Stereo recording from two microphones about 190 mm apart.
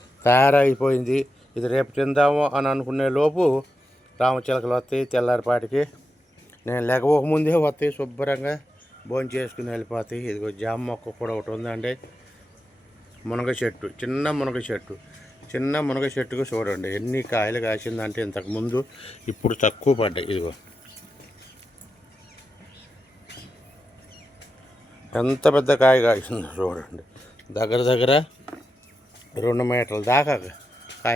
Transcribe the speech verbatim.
తయారైపోయింది. ఇది రేపు తిందాము అని అనుకునే లోపు రామచిలకలు వస్తాయి. తెల్లారిపాటికి నేను లెగవక ముందే వస్తాయి, శుభ్రంగా భోజనం చేసుకుని వెళ్ళిపోతాయి. ఇదిగో జామ మొక్క కూడా ఒకటి ఉందండి, మునగ చెట్టు, చిన్న మునగ చెట్టు. చిన్న మునగ చెట్టుకు చూడండి ఎన్ని కాయలు కాసిందంటే ఇంతకుముందు, ఇప్పుడు తక్కువ పడ్డాయి. ఇదిగో ఎంత పెద్ద కాయ కాసిందో చూడండి, దగ్గర దగ్గర రెండు మీటర్ల దాకా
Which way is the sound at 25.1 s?
5° left (ahead or behind).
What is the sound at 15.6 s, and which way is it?
Speech, 10° left (ahead or behind).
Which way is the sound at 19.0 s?
35° left (ahead or behind).